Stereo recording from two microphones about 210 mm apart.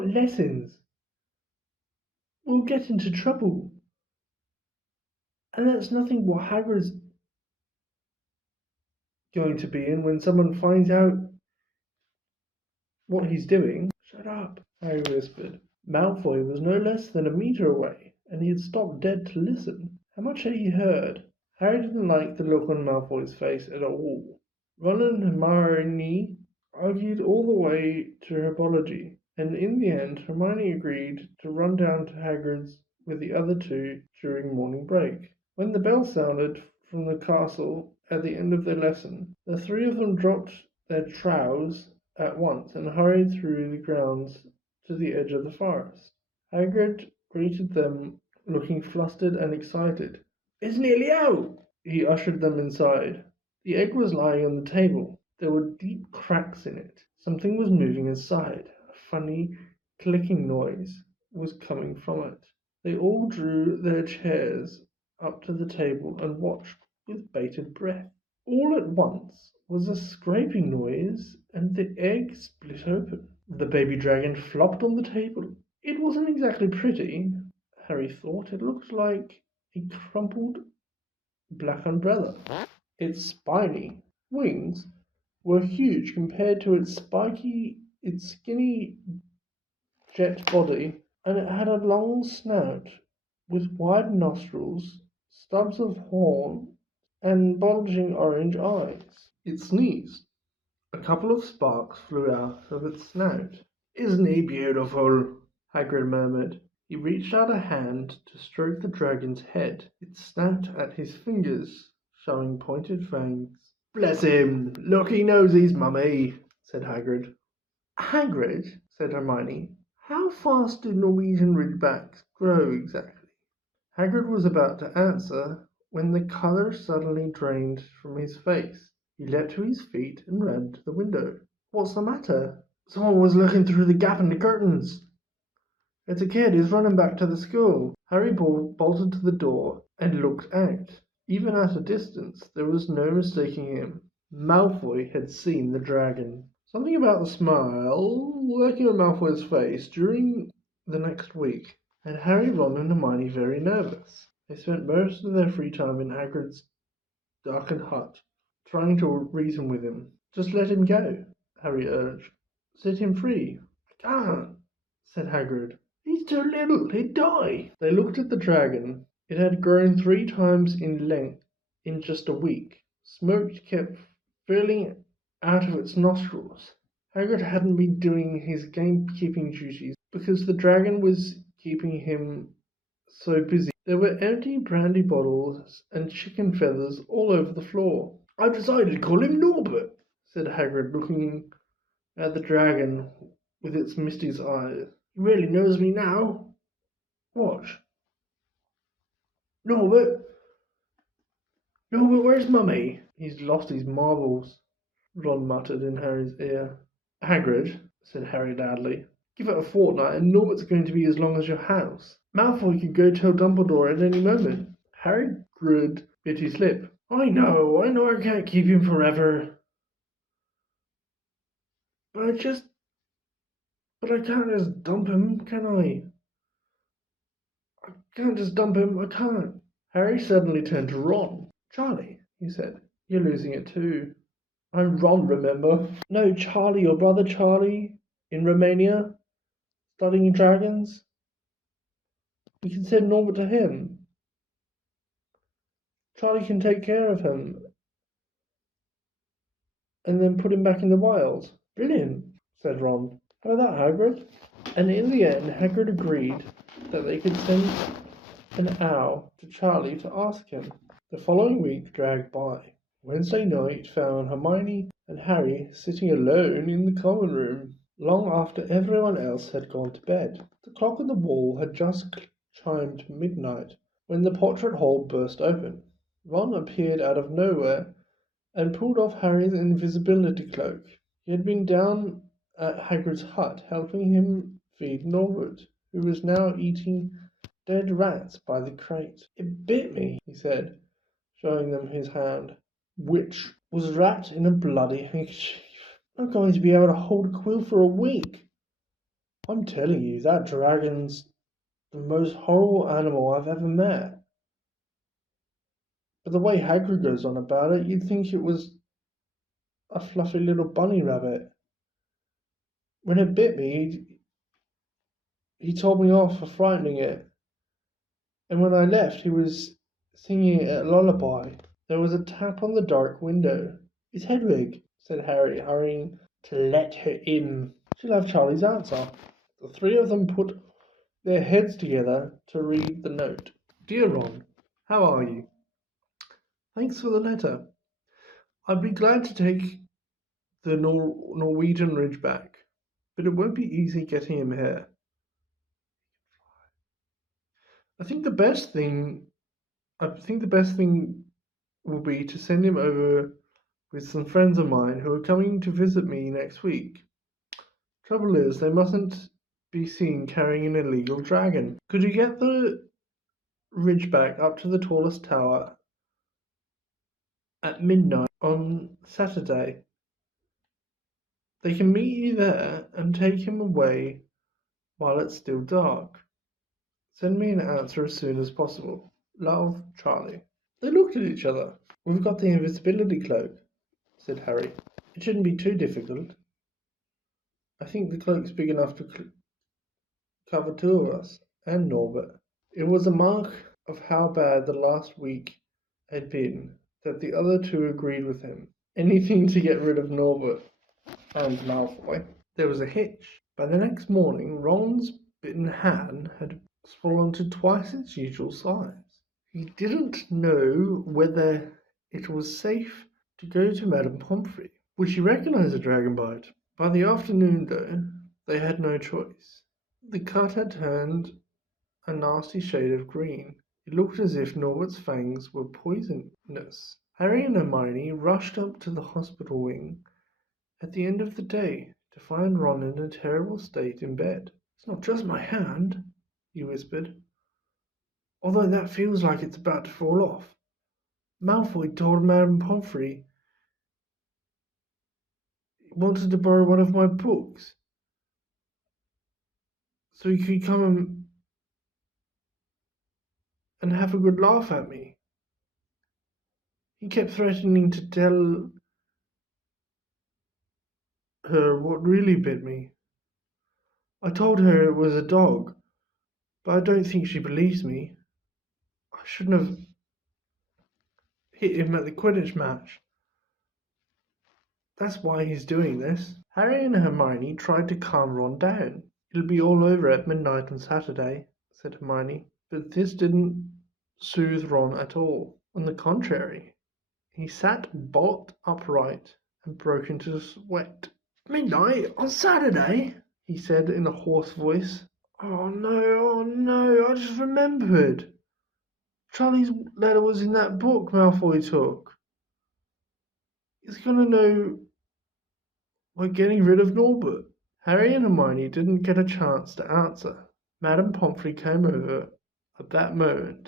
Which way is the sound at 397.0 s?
45° right (ahead or behind).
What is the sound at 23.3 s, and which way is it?
Speech, 45° right (ahead or behind).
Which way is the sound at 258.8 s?
30° right (ahead or behind).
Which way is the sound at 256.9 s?
35° right (ahead or behind).